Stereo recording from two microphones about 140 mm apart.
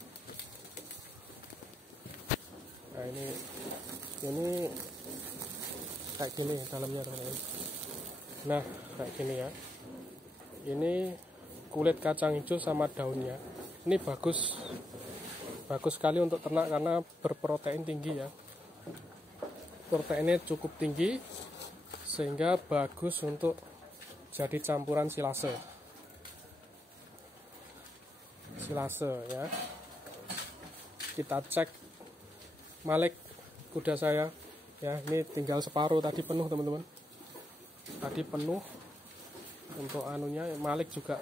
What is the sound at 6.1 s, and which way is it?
Speech, 25° right (ahead or behind).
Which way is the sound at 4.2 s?
20° right (ahead or behind).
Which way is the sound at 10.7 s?
10° right (ahead or behind).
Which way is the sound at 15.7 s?
10° right (ahead or behind).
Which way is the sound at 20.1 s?
10° right (ahead or behind).